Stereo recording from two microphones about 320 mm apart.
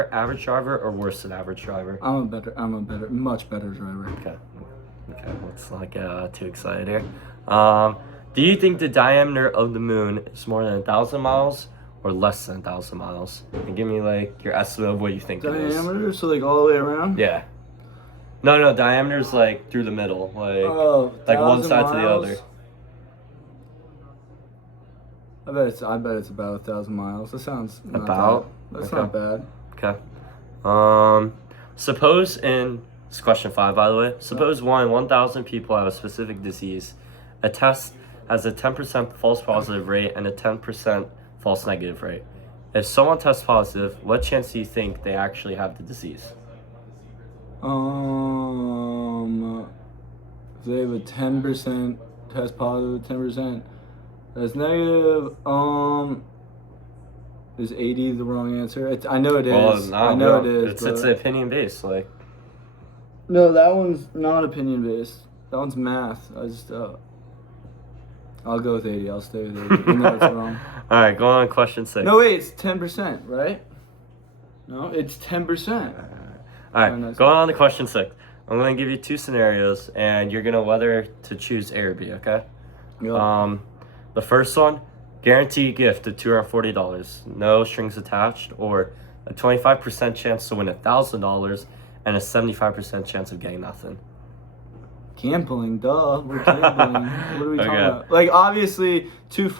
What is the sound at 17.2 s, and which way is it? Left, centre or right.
Speech, centre.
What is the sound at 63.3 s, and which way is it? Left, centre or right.
Speech, centre.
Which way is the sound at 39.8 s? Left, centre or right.
Centre.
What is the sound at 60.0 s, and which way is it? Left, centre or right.
Speech, centre.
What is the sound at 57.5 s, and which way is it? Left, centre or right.
Speech, centre.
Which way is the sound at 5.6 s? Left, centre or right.
Centre.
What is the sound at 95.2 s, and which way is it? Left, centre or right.
A man's voice, centre.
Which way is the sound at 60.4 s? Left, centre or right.
Centre.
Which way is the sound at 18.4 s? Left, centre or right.
Centre.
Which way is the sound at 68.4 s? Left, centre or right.
Centre.